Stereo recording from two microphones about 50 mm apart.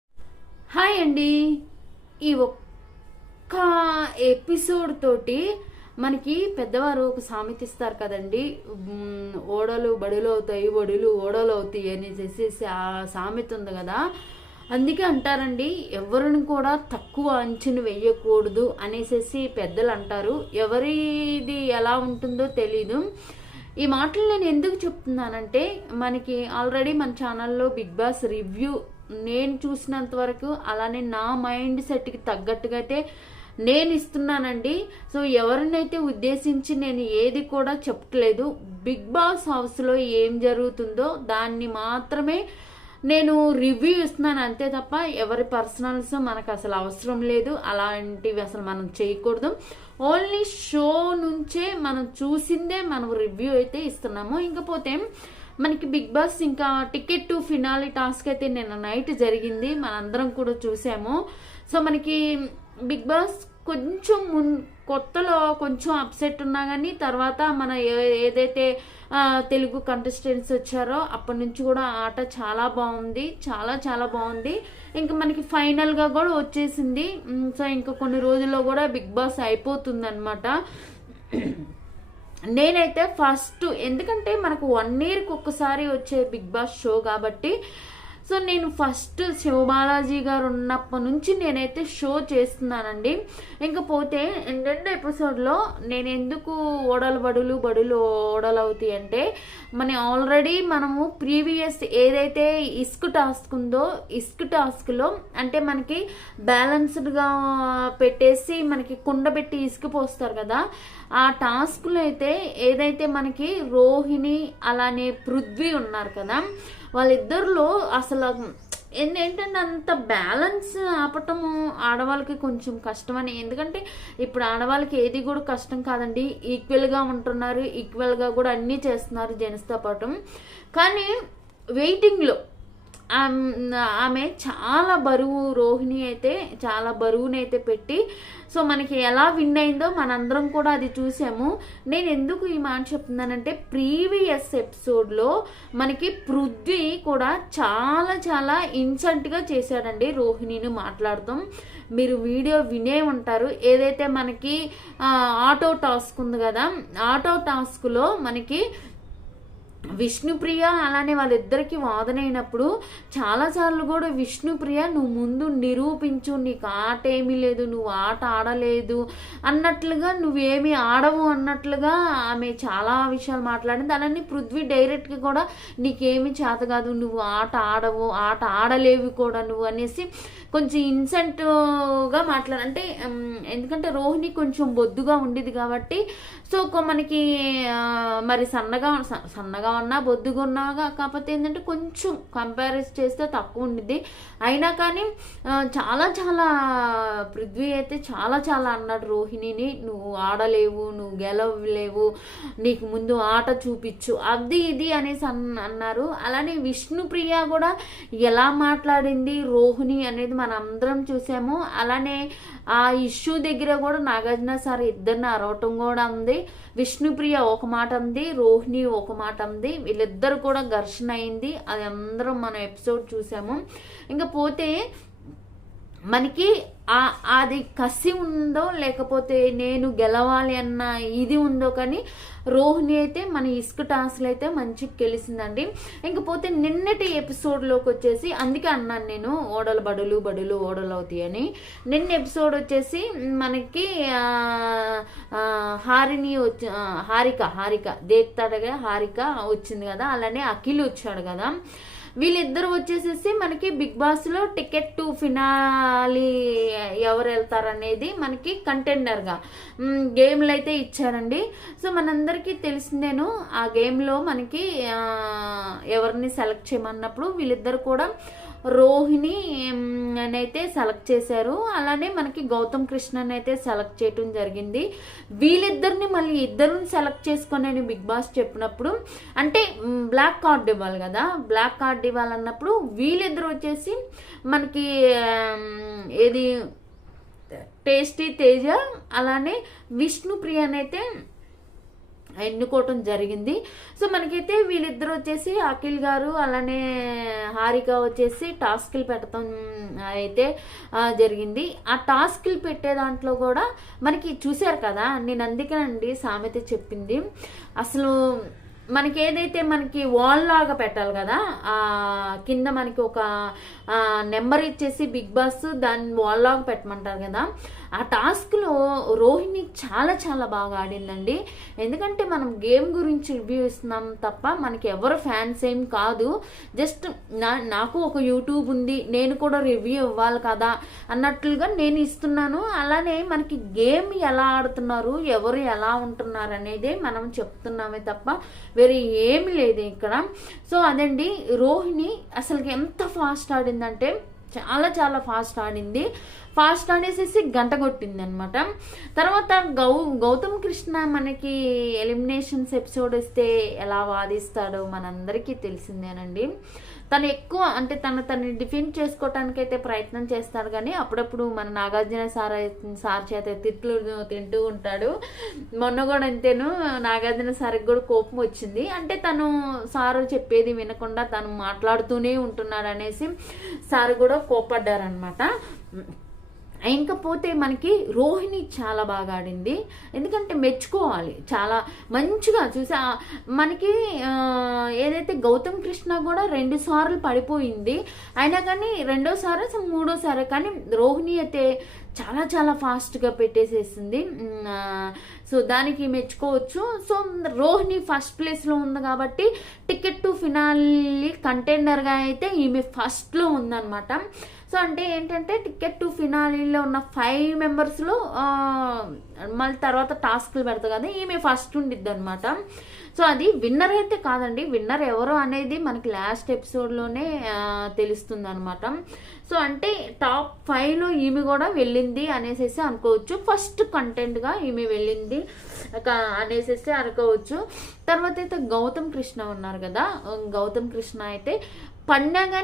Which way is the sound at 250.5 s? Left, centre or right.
Right.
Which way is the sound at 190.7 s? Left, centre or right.
Centre.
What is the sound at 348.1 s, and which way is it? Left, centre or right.
A woman's voice, right.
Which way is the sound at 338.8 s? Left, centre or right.
Right.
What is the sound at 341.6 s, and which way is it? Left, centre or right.
A woman's voice, right.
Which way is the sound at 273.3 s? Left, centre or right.
Right.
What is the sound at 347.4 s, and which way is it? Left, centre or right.
A woman's voice, centre.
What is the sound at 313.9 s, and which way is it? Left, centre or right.
A woman's voice, centre.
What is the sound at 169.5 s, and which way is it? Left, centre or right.
A woman's voice, right.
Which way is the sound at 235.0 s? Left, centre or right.
Centre.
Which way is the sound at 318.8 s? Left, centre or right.
Right.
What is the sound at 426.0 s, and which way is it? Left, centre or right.
A woman's voice, centre.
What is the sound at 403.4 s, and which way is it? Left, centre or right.
A woman's voice, right.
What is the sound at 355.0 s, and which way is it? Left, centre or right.
A woman's voice, centre.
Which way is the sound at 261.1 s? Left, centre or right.
Right.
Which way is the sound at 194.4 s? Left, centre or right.
Right.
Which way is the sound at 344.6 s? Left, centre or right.
Right.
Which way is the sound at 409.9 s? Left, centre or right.
Right.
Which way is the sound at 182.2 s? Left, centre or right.
Right.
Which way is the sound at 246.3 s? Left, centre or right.
Right.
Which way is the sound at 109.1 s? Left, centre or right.
Centre.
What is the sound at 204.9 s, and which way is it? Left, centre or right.
A woman's voice, right.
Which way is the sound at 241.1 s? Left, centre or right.
Centre.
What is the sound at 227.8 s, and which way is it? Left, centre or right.
A woman's voice, right.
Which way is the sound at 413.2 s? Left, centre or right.
Centre.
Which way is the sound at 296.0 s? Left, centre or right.
Right.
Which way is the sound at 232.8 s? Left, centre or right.
Centre.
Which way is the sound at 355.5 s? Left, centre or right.
Centre.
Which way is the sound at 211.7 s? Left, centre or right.
Right.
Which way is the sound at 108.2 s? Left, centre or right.
Right.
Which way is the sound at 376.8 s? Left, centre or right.
Right.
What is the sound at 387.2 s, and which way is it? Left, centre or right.
A woman's voice, right.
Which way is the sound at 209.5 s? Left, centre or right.
Centre.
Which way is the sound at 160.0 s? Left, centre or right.
Right.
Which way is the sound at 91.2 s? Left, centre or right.
Centre.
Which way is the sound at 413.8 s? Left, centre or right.
Right.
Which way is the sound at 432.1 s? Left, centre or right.
Centre.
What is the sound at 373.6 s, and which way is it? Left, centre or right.
A woman's voice, right.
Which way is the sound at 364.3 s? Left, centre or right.
Right.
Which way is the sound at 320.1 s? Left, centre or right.
Right.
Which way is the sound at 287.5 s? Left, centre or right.
Centre.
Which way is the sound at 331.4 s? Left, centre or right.
Centre.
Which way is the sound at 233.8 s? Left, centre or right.
Right.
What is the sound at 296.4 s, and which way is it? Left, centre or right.
A woman's voice, centre.